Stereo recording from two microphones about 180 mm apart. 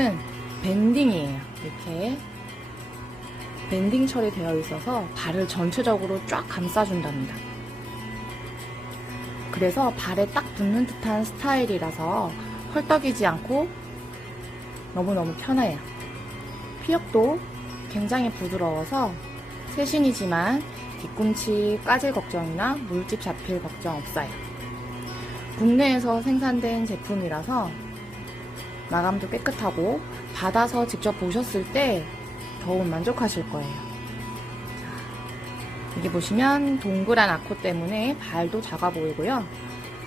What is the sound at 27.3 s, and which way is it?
Speech, 15° left (ahead or behind).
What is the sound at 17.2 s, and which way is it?
Speech, 10° left (ahead or behind).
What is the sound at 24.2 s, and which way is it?
Speech, 10° left (ahead or behind).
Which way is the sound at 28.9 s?
15° left (ahead or behind).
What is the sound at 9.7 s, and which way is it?
Speech, 5° left (ahead or behind).